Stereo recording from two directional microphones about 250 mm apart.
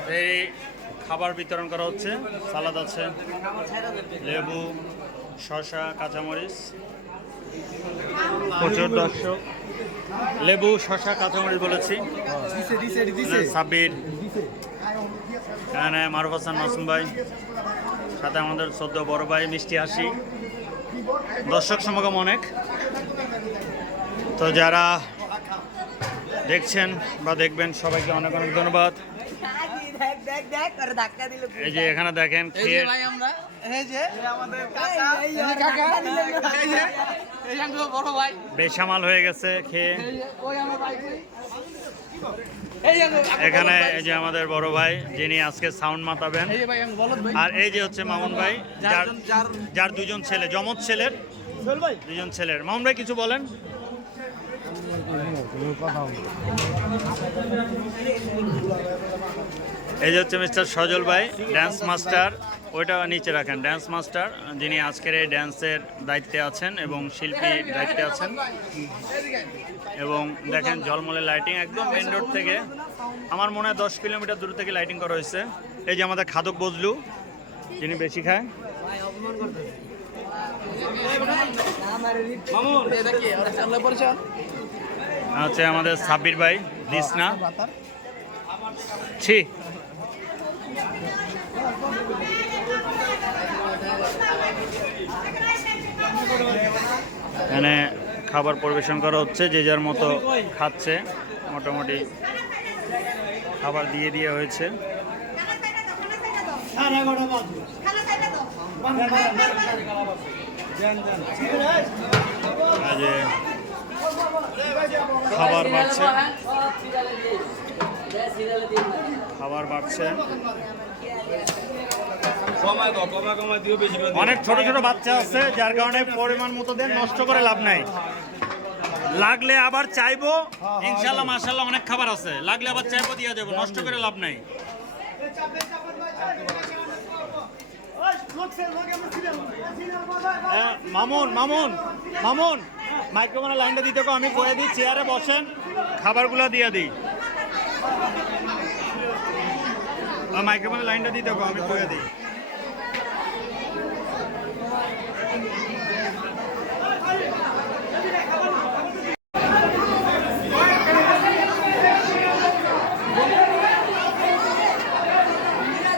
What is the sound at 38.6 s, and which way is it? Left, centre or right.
Speech, centre.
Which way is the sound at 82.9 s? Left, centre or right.
Left.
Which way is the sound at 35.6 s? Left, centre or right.
Right.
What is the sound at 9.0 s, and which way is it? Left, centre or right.
A man's voice, right.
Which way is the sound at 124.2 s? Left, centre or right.
Centre.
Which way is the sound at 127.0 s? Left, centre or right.
Right.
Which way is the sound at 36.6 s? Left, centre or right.
Right.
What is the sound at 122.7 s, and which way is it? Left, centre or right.
A man's voice, centre.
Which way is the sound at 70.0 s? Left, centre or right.
Centre.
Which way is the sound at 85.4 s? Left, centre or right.
Centre.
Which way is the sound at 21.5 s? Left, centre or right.
Centre.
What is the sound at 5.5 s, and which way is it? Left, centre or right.
Speech, centre.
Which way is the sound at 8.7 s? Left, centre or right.
Centre.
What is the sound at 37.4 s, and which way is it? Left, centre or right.
A man's voice, centre.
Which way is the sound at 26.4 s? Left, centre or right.
Centre.